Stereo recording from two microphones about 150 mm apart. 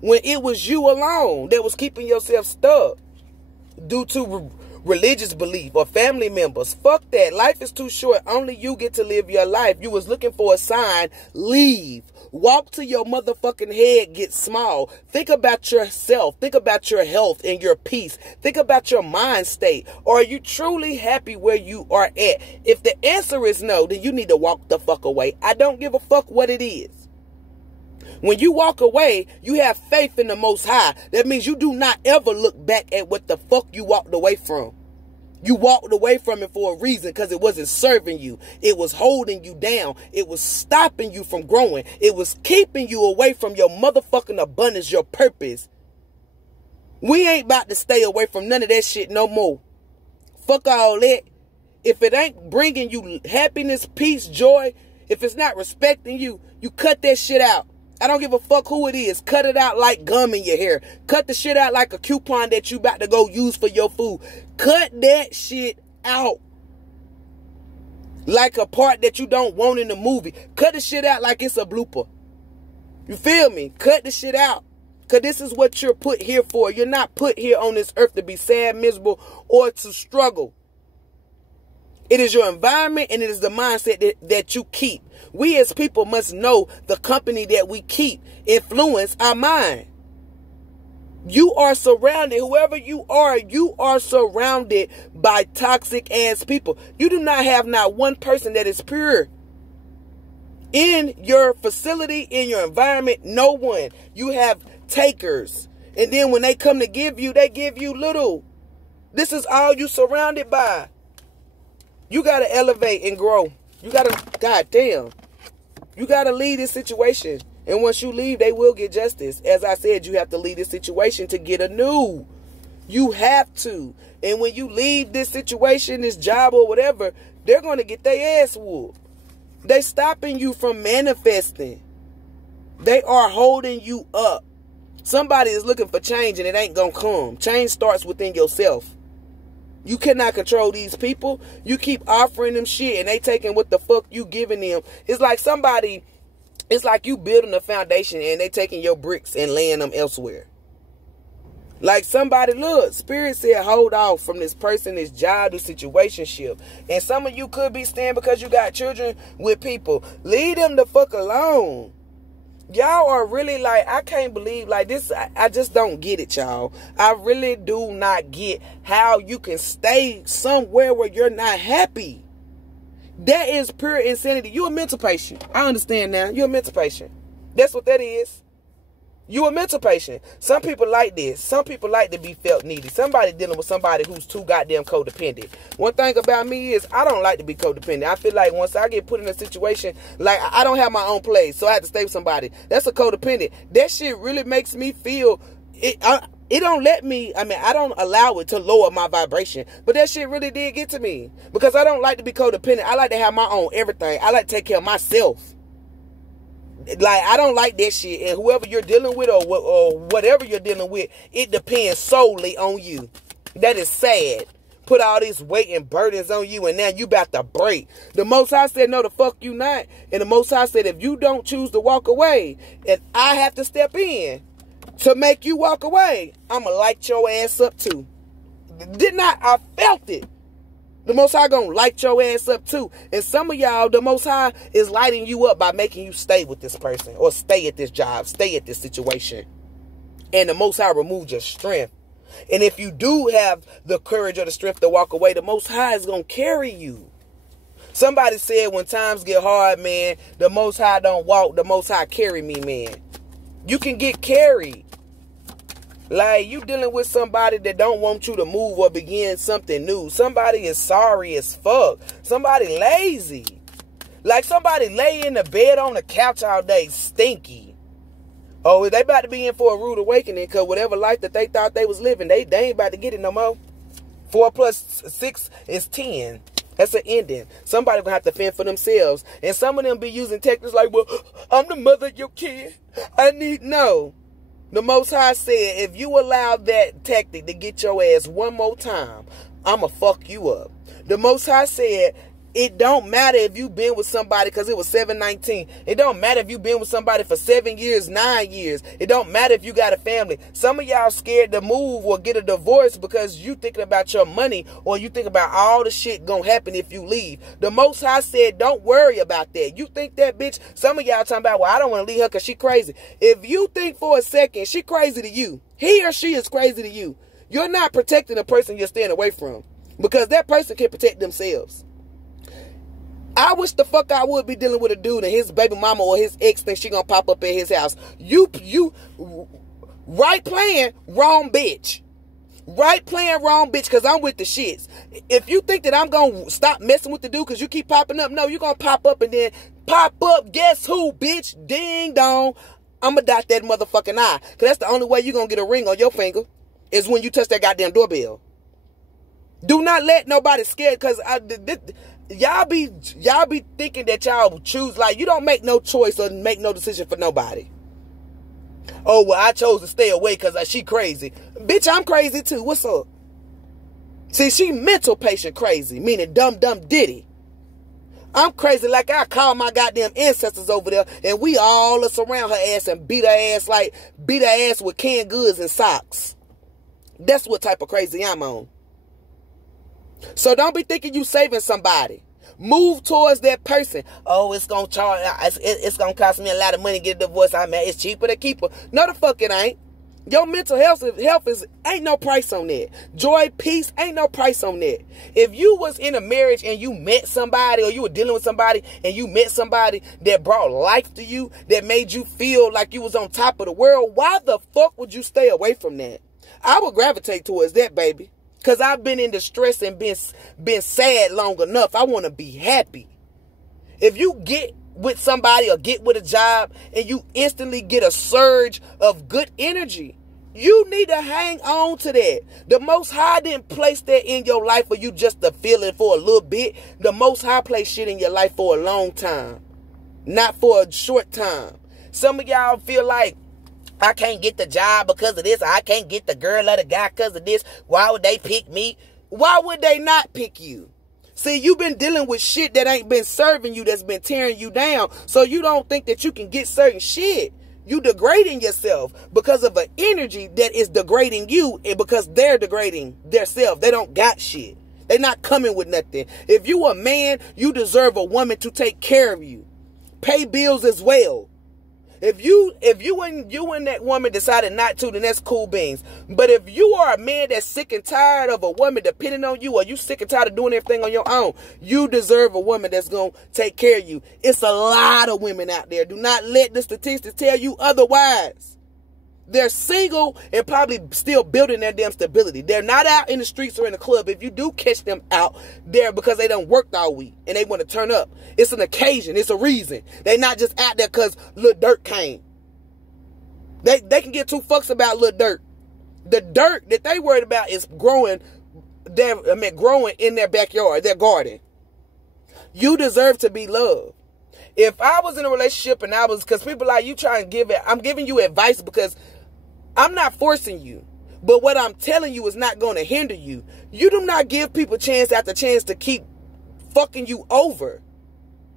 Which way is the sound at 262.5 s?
5° right (ahead or behind).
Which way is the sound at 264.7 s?
10° right (ahead or behind).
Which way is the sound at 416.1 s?
10° right (ahead or behind).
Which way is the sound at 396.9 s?
15° left (ahead or behind).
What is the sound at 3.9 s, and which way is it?
Speech, 10° left (ahead or behind).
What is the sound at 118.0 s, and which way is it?
Speech, 15° left (ahead or behind).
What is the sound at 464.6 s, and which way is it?
Speech, 15° left (ahead or behind).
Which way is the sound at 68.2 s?
15° left (ahead or behind).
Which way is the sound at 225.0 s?
15° left (ahead or behind).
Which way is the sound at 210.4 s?
10° right (ahead or behind).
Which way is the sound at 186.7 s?
5° right (ahead or behind).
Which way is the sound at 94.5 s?
15° left (ahead or behind).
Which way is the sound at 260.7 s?
15° right (ahead or behind).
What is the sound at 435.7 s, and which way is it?
Speech, 15° left (ahead or behind).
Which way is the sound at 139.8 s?
15° left (ahead or behind).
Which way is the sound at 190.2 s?
15° left (ahead or behind).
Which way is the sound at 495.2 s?
20° left (ahead or behind).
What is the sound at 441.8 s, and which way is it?
Speech, 15° left (ahead or behind).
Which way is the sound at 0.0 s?
15° left (ahead or behind).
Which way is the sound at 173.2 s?
15° left (ahead or behind).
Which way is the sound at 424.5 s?
15° left (ahead or behind).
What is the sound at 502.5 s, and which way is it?
Speech, 15° left (ahead or behind).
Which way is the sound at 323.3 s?
20° left (ahead or behind).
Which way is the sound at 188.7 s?
10° right (ahead or behind).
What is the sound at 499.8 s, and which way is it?
Speech, 15° left (ahead or behind).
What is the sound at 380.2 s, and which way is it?
Speech, 20° left (ahead or behind).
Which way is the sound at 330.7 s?
15° left (ahead or behind).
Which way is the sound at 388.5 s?
15° left (ahead or behind).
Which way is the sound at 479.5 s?
20° left (ahead or behind).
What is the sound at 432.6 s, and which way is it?
Speech, 10° right (ahead or behind).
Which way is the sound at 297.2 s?
15° left (ahead or behind).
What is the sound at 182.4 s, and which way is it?
Speech, 5° right (ahead or behind).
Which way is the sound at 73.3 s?
15° left (ahead or behind).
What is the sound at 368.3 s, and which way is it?
Music, 20° left (ahead or behind).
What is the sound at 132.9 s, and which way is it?
Speech, 20° left (ahead or behind).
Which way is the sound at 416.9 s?
15° left (ahead or behind).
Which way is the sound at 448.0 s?
15° left (ahead or behind).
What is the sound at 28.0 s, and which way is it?
Speech, 15° left (ahead or behind).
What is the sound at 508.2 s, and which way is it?
Speech, 15° left (ahead or behind).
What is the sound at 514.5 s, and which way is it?
Speech, 15° left (ahead or behind).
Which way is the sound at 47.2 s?
15° left (ahead or behind).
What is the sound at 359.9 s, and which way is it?
Music, 15° left (ahead or behind).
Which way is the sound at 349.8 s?
20° left (ahead or behind).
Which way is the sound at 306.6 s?
15° left (ahead or behind).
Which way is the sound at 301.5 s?
10° left (ahead or behind).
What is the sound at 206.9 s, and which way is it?
Speech, 15° left (ahead or behind).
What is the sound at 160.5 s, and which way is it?
Speech, 20° left (ahead or behind).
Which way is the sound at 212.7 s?
20° left (ahead or behind).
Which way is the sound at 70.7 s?
20° left (ahead or behind).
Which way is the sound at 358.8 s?
15° left (ahead or behind).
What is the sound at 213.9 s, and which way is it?
Speech, 15° left (ahead or behind).